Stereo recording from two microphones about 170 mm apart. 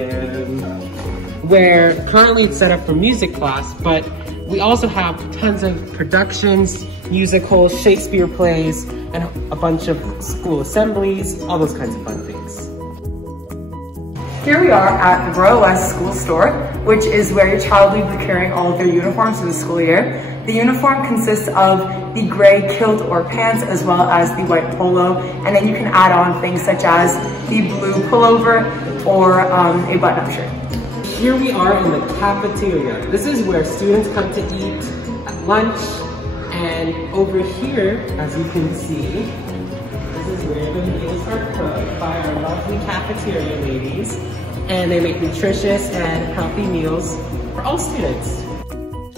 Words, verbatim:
where currently it's set up for music class, but we also have tons of productions, musicals, Shakespeare plays, and a bunch of school assemblies, all those kinds of fun things. Here we are at the Royal West School Store, which is where your child will be carrying all of their uniforms for the school year. The uniform consists of the gray kilt or pants as well as the white polo, and then you can add on things such as the blue pullover or um, a button-up shirt. Here we are in the cafeteria. This is where students come to eat at lunch, and over here, as you can see, this is where the meals are cooked by our lovely cafeteria ladies, and they make nutritious and healthy meals for all students.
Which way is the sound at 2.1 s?
30° right (ahead or behind).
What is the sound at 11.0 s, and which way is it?
Speech, centre (ahead or behind).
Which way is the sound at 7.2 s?
55° right (ahead or behind).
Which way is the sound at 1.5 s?
55° right (ahead or behind).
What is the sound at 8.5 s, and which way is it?
Speech, centre (ahead or behind).